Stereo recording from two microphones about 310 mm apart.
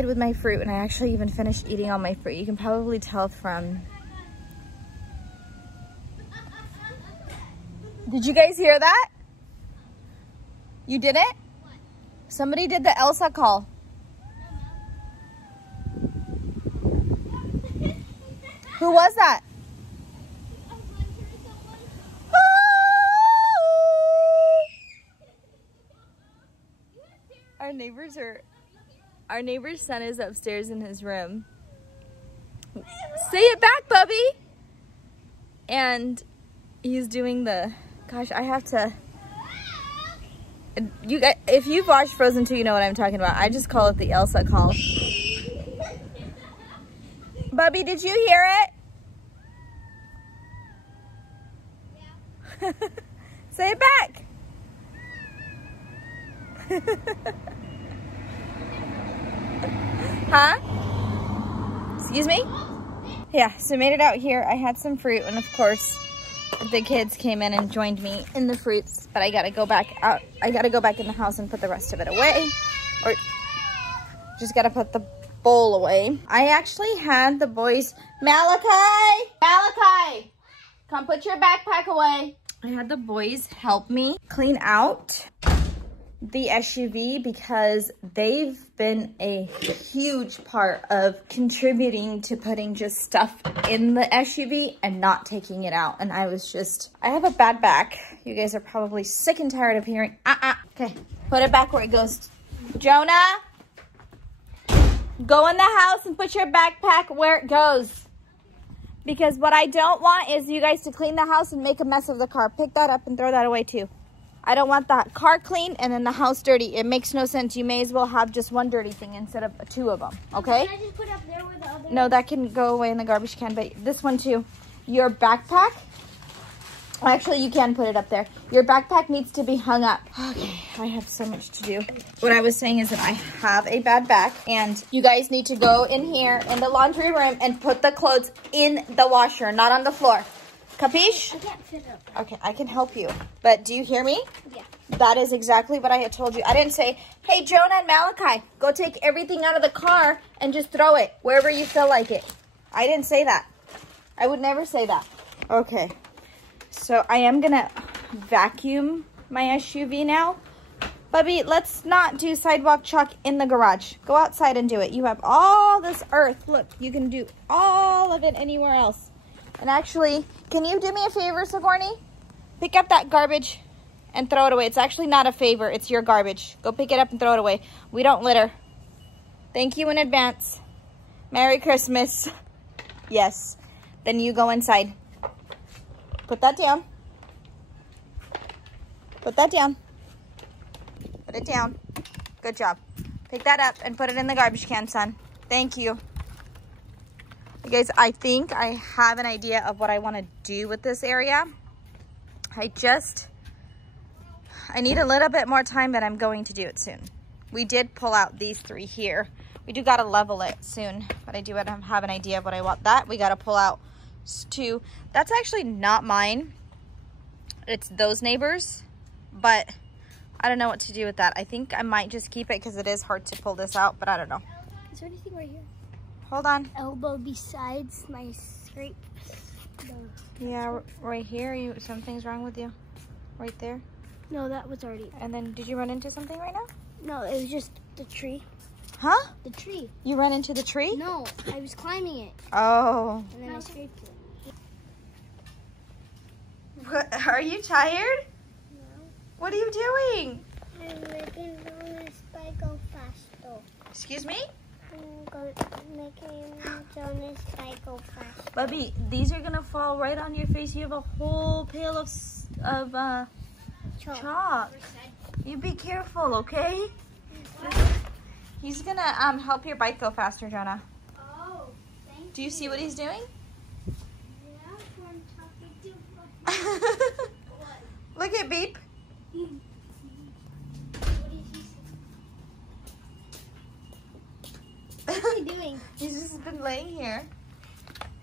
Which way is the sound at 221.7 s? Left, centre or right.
Centre.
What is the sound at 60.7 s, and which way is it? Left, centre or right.
Vehicle, centre.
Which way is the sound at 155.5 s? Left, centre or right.
Centre.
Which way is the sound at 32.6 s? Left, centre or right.
Centre.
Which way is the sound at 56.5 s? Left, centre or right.
Centre.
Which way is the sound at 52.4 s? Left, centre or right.
Centre.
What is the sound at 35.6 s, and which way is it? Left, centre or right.
A woman's voice, centre.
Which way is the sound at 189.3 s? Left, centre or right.
Centre.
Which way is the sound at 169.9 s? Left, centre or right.
Centre.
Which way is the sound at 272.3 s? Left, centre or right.
Centre.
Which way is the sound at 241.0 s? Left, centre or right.
Centre.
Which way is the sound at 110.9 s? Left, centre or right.
Centre.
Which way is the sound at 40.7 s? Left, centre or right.
Centre.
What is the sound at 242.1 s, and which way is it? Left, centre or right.
A woman's voice, centre.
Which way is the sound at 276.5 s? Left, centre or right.
Centre.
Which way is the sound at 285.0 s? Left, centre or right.
Centre.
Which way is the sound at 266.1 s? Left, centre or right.
Centre.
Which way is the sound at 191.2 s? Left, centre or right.
Centre.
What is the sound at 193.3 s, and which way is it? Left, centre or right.
A woman's voice, centre.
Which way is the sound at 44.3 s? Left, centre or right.
Centre.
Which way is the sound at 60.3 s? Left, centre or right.
Centre.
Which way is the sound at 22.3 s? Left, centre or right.
Centre.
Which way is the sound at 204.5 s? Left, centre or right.
Centre.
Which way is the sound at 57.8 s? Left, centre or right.
Right.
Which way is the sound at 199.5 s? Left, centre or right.
Centre.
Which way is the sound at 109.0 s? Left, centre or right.
Centre.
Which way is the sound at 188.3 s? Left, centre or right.
Right.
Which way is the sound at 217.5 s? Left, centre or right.
Centre.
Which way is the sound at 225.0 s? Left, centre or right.
Left.